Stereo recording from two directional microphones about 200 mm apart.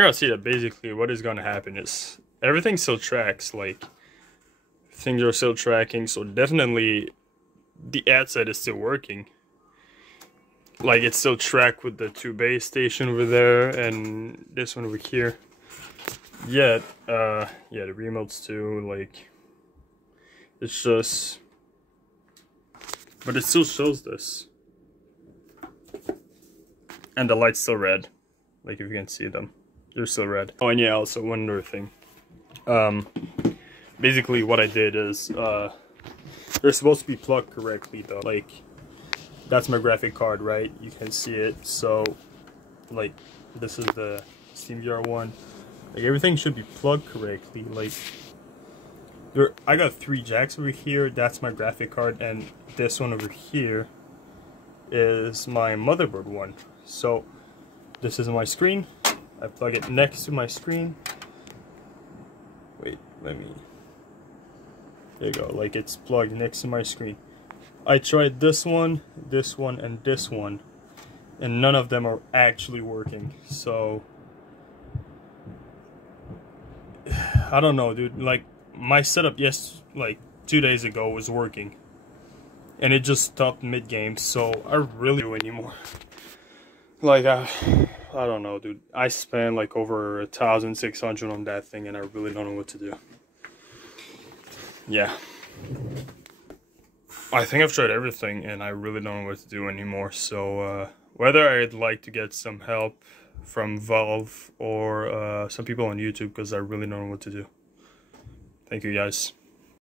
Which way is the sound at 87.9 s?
5° left (ahead or behind).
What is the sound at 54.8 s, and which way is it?
Speech, 25° left (ahead or behind).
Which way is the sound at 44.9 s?
20° left (ahead or behind).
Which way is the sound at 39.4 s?
25° left (ahead or behind).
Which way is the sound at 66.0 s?
25° left (ahead or behind).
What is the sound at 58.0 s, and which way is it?
Speech, 25° left (ahead or behind).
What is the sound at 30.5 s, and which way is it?
Speech, 5° left (ahead or behind).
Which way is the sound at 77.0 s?
30° left (ahead or behind).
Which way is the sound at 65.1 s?
30° left (ahead or behind).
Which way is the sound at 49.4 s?
30° left (ahead or behind).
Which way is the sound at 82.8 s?
30° left (ahead or behind).